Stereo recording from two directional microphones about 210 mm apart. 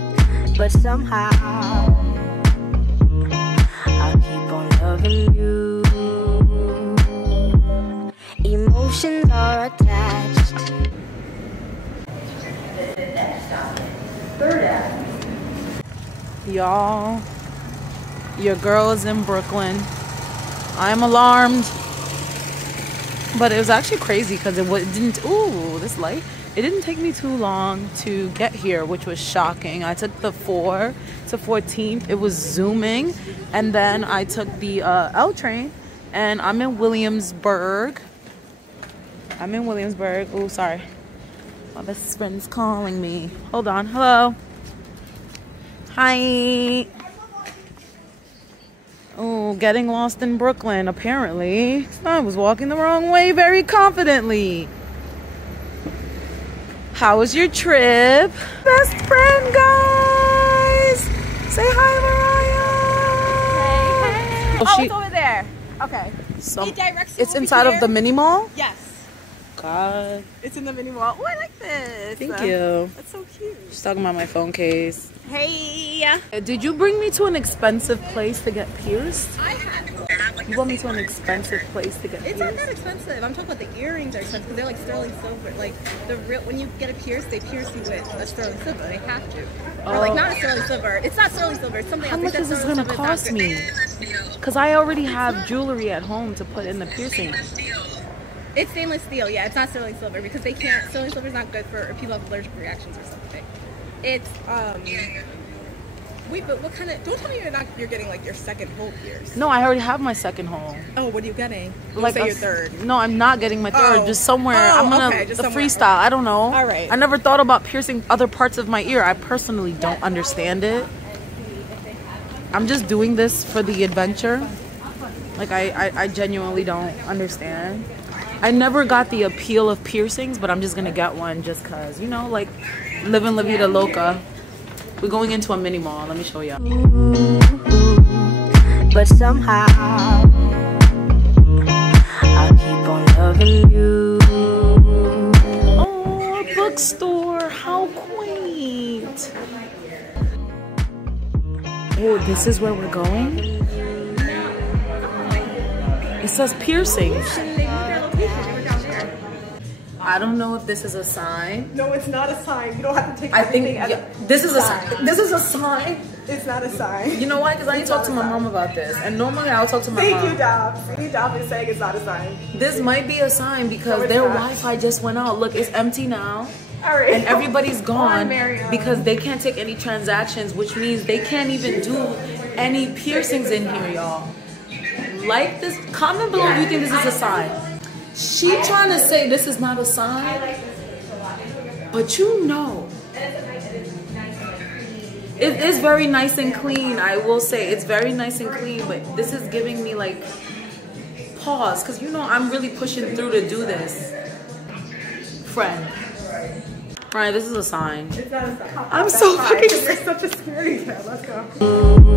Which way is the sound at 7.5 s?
Centre (ahead or behind).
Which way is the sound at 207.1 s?
Centre (ahead or behind).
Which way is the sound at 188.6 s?
15° right (ahead or behind).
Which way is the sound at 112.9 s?
5° right (ahead or behind).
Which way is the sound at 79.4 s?
45° right (ahead or behind).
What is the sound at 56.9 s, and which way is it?
Speech, centre (ahead or behind).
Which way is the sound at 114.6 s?
50° right (ahead or behind).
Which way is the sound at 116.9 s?
10° left (ahead or behind).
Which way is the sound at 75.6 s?
35° left (ahead or behind).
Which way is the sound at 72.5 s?
40° left (ahead or behind).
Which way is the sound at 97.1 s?
55° right (ahead or behind).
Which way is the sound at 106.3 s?
55° right (ahead or behind).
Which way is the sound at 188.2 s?
15° right (ahead or behind).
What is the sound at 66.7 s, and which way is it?
A woman's voice, 30° left (ahead or behind).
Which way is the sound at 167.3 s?
10° right (ahead or behind).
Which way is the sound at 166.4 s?
15° left (ahead or behind).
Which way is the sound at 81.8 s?
55° right (ahead or behind).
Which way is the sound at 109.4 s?
5° right (ahead or behind).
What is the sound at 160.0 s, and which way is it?
A woman's voice, 5° right (ahead or behind).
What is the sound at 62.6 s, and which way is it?
Vehicle, 10° left (ahead or behind).